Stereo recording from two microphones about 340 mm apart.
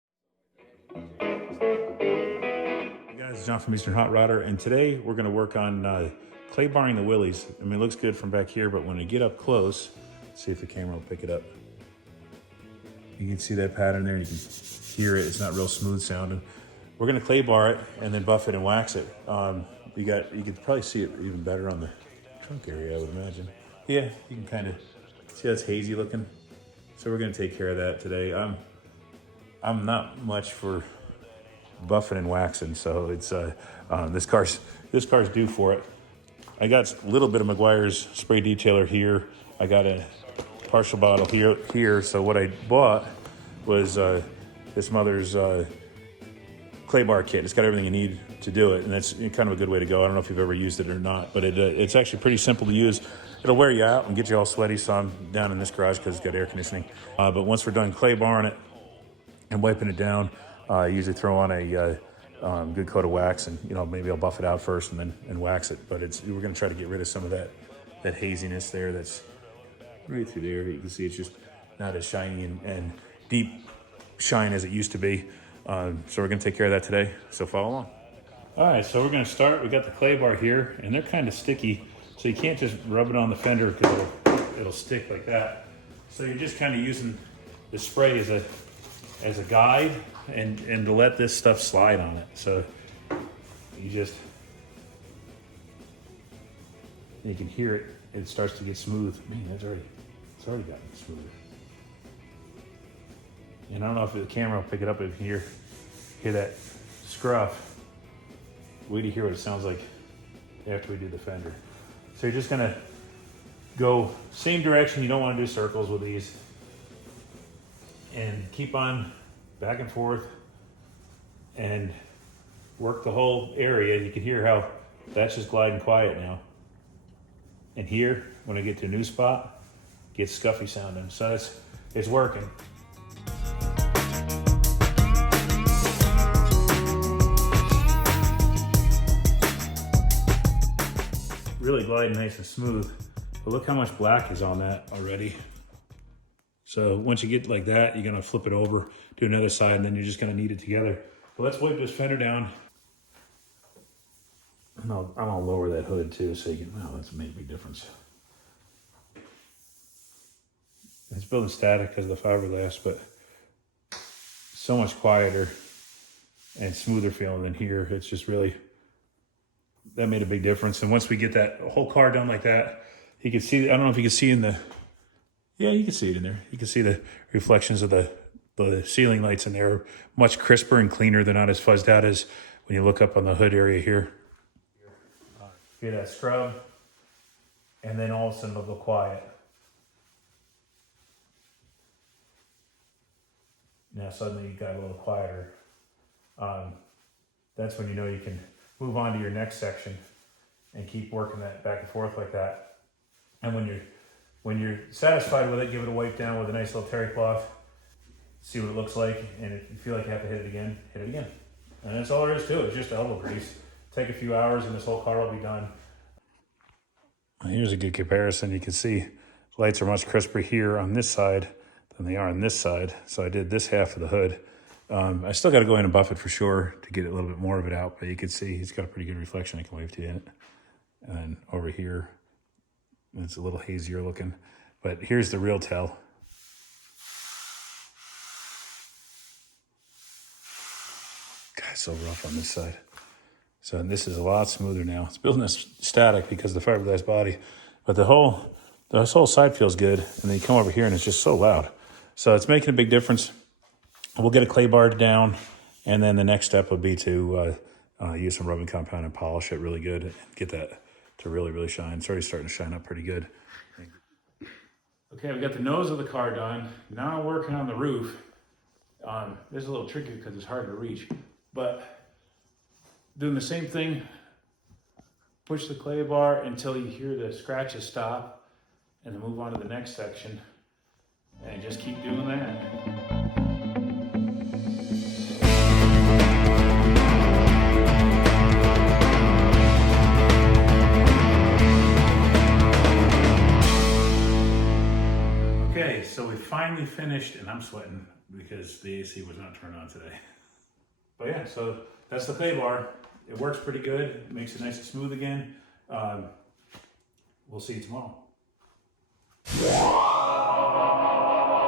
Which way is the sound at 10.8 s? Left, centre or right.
Centre.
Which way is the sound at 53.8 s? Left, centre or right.
Centre.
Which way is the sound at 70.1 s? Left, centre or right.
Centre.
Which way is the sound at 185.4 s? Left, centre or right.
Centre.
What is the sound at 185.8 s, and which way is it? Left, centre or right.
Speech, centre.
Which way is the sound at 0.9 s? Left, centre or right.
Centre.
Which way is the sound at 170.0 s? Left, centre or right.
Centre.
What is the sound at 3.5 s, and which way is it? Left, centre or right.
Speech, centre.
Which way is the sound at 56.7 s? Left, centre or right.
Centre.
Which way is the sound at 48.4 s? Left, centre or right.
Centre.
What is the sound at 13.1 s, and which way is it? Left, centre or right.
Speech, centre.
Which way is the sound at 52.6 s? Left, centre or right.
Right.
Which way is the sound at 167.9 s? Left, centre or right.
Centre.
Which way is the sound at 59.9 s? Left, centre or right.
Centre.